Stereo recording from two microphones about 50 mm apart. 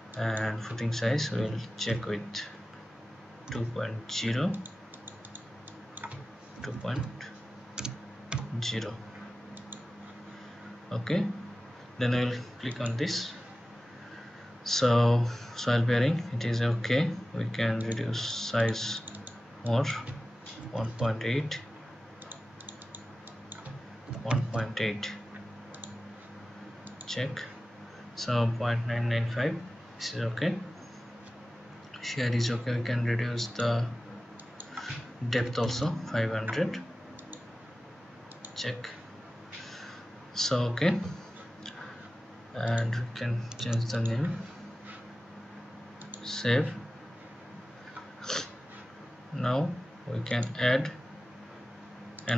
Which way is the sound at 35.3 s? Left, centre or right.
Centre.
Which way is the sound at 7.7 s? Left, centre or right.
Centre.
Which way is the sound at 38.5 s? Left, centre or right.
Centre.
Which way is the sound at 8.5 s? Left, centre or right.
Centre.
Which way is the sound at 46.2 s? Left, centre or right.
Centre.